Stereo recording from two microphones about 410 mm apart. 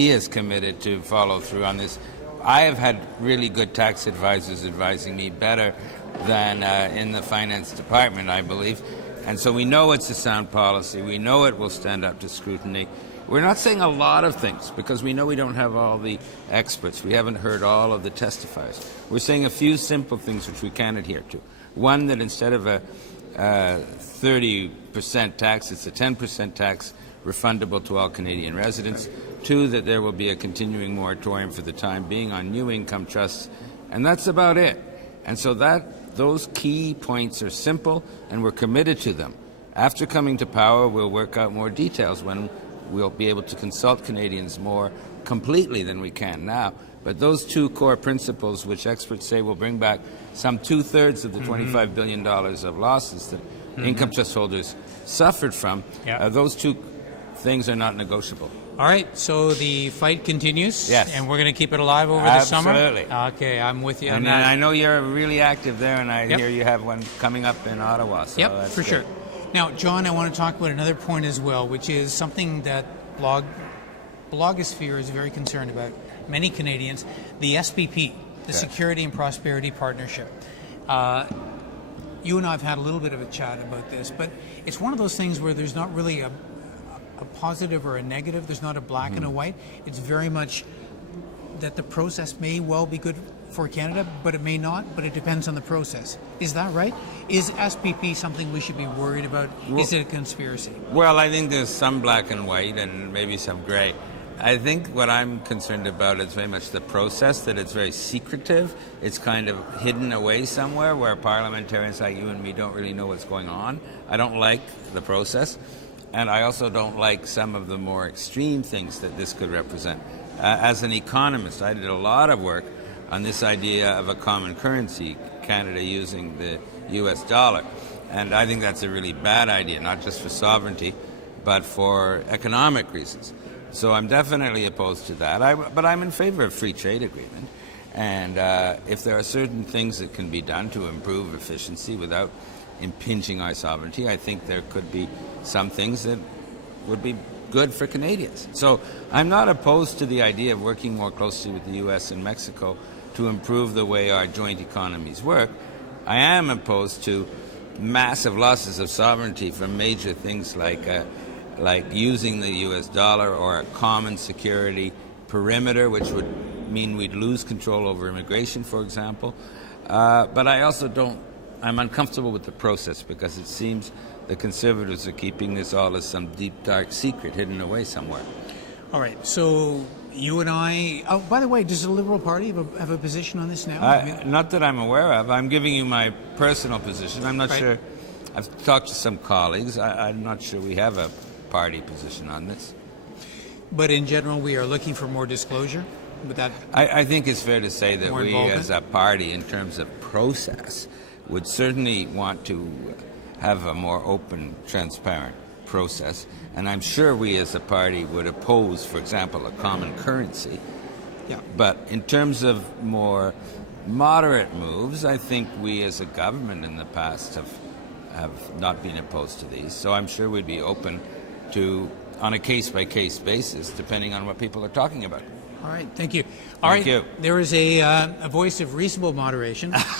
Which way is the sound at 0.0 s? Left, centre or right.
Right.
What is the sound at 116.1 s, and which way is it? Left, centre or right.
A man's voice, right.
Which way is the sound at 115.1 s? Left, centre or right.
Right.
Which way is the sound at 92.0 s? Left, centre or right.
Left.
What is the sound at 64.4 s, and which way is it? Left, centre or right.
A man's voice, right.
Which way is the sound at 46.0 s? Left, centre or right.
Right.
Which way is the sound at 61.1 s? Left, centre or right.
Left.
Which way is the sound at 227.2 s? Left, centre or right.
Left.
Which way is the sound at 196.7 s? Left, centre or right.
Right.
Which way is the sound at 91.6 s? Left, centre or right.
Left.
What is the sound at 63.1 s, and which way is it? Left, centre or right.
Speech, left.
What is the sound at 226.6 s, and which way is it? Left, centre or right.
A man's voice, left.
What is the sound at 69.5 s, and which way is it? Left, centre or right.
Speech, left.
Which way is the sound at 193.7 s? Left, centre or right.
Left.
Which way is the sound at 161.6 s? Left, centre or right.
Right.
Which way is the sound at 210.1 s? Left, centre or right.
Right.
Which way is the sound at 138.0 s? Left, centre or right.
Right.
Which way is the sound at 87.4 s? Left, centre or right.
Left.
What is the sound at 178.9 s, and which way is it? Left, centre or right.
A man's voice, left.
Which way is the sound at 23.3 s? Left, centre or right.
Right.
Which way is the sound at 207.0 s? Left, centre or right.
Right.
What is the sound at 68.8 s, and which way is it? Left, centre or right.
Speech, left.